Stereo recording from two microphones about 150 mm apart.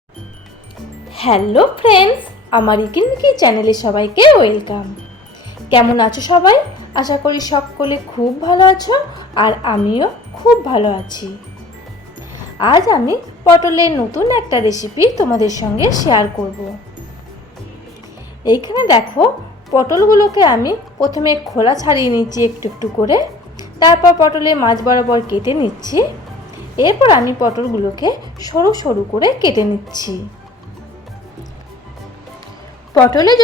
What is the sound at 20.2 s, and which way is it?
A woman's voice, 25° left (ahead or behind).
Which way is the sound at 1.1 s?
40° left (ahead or behind).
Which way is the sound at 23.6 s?
25° left (ahead or behind).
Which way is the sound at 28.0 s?
25° left (ahead or behind).